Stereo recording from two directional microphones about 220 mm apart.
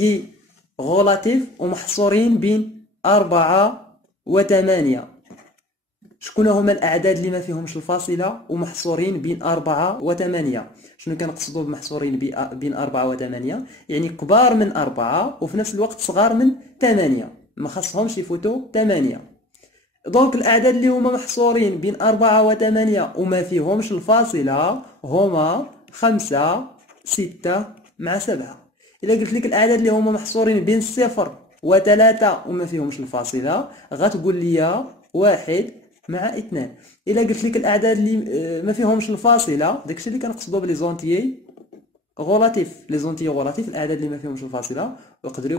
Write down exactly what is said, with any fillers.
دي غولاتيف ومحصورين بين أربعة وثمانية. شكون هما الأعداد اللي ما فيهمش الفاصلة ومحصورين بين أربعة وثمانية؟ شنو كنقصدوا بمحصورين بين أربعة وثمانية؟ يعني كبار من أربعة وفي نفس الوقت صغار من ثمانية، ما خاصهمش يفوتوا ثمانية. دونك الأعداد اللي هما محصورين بين أربعة وثمانية وما فيهمش الفاصلة هما خمسة ستة مع سبعة. إلا قلت لك الأعداد اللي هما محصورين بين صفر وثلاثة وما فيهمش الفاصلة غتقول لي واحد مع اثنان. إلا قلت لك الأعداد اللي ما فيهمش الفاصلة داكشي اللي كنقصدو بلي زونتيي غولاتيف. لي زونتيي غولاتيف الأعداد اللي ما فيهمش الفاصلة يقدروا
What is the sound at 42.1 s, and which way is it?
Speech, 25° left (ahead or behind).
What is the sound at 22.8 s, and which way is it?
Speech, 25° left (ahead or behind).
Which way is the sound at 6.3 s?
20° left (ahead or behind).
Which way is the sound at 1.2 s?
20° left (ahead or behind).